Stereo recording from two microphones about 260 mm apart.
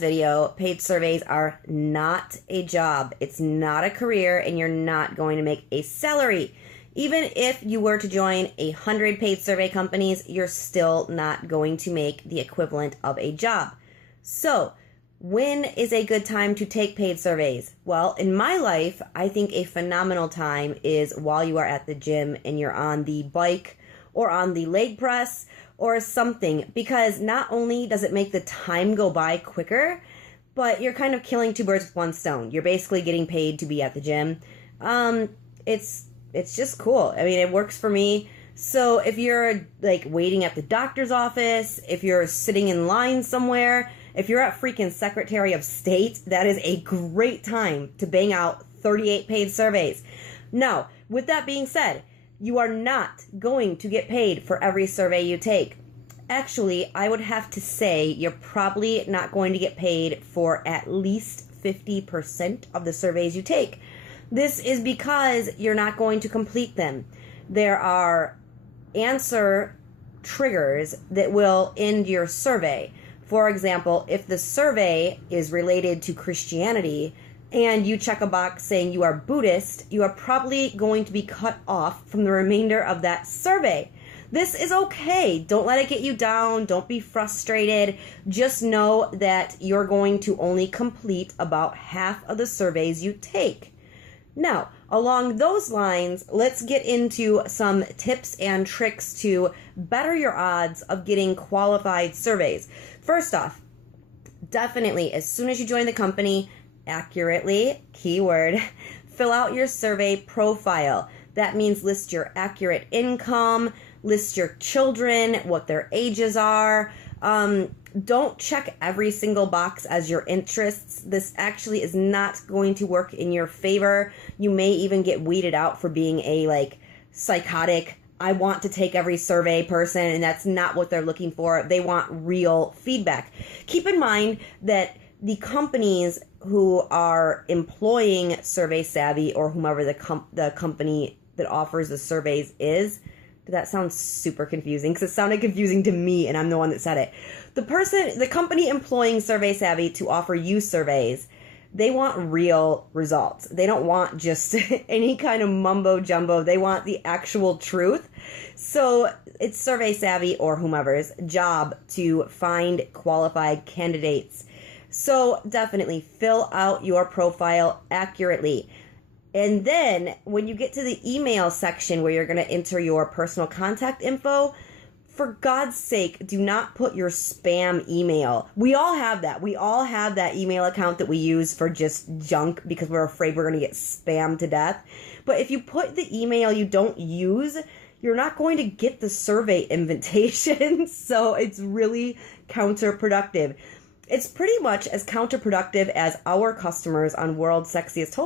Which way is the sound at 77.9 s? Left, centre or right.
Centre.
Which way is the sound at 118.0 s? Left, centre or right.
Centre.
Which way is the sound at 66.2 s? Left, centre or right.
Left.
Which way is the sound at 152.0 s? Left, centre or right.
Centre.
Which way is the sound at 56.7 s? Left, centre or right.
Centre.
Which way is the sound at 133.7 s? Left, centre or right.
Centre.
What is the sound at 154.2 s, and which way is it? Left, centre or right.
Speech, left.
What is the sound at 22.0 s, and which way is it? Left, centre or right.
Speech, centre.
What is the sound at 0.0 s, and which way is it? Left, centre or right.
Speech, centre.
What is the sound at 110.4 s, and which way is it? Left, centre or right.
Speech, centre.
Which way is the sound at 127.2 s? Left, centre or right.
Centre.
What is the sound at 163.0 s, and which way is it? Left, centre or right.
Speech, left.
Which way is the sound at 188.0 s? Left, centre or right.
Centre.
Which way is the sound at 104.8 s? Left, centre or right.
Centre.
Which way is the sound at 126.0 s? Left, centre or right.
Left.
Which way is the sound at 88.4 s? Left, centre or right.
Centre.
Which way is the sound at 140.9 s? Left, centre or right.
Left.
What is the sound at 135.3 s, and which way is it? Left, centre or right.
Speech, centre.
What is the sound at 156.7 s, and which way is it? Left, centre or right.
Speech, left.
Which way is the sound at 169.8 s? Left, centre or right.
Centre.